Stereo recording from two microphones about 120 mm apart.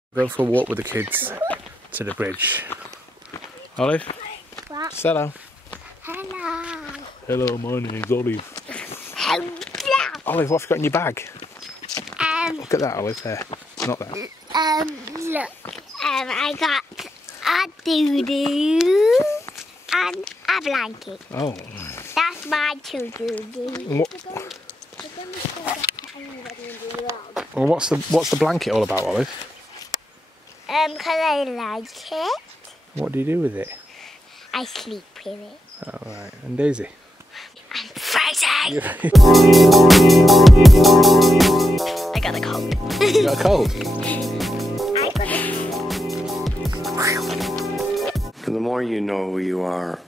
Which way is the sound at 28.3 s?
Centre (ahead or behind).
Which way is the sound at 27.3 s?
5° right (ahead or behind).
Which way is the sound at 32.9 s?
20° right (ahead or behind).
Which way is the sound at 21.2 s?
25° left (ahead or behind).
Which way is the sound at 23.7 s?
25° left (ahead or behind).